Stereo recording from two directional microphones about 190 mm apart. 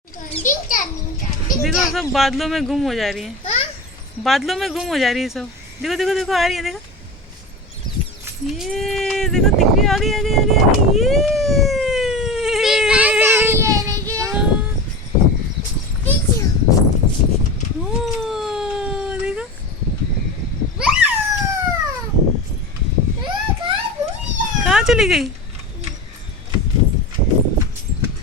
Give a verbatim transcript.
देखो सब बादलों में गुम हो जा रही है, बादलों में गुम हो जा रही है सब। देखो देखो देखो आ रही है, देखो ये देखो दिख रही है, आ गई आ गई आ गई आ गई ये चली गई।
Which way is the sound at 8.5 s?
Centre (ahead or behind).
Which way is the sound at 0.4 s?
45° left (ahead or behind).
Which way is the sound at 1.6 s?
Centre (ahead or behind).